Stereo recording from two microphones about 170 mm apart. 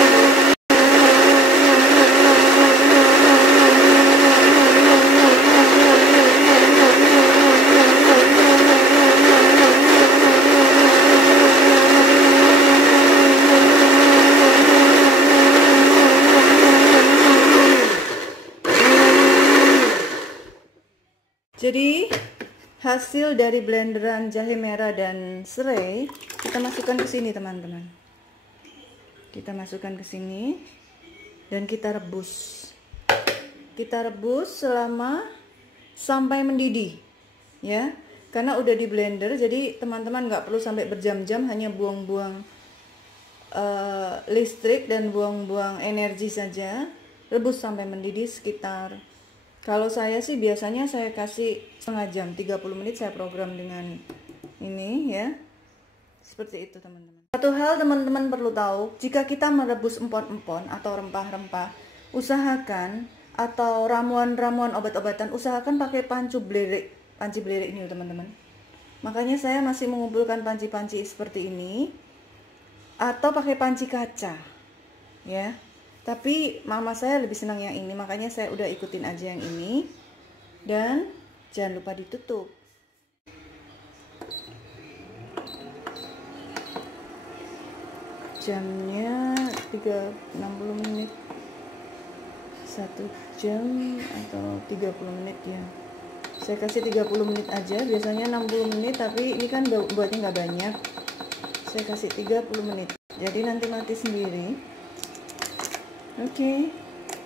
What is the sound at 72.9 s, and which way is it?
Speech, 15° left (ahead or behind).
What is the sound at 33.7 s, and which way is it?
A woman's voice, 20° left (ahead or behind).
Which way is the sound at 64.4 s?
20° left (ahead or behind).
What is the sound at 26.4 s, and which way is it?
Speech, 5° left (ahead or behind).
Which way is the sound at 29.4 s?
10° left (ahead or behind).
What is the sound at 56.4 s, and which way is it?
A woman's voice, 20° left (ahead or behind).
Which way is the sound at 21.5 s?
30° left (ahead or behind).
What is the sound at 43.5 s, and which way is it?
A woman's voice, 25° left (ahead or behind).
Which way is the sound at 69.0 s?
20° left (ahead or behind).